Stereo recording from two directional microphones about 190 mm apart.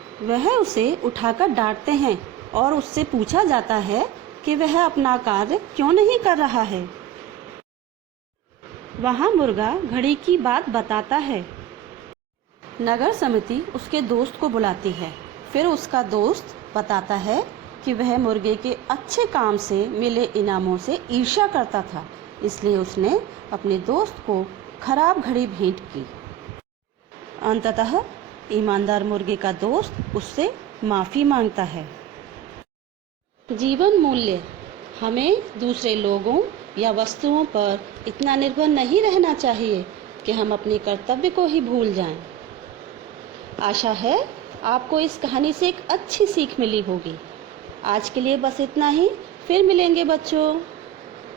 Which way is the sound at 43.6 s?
30° right (ahead or behind).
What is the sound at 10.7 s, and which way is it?
A woman's voice, 20° right (ahead or behind).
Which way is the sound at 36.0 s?
45° right (ahead or behind).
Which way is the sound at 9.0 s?
10° right (ahead or behind).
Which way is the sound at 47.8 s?
30° right (ahead or behind).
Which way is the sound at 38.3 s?
35° right (ahead or behind).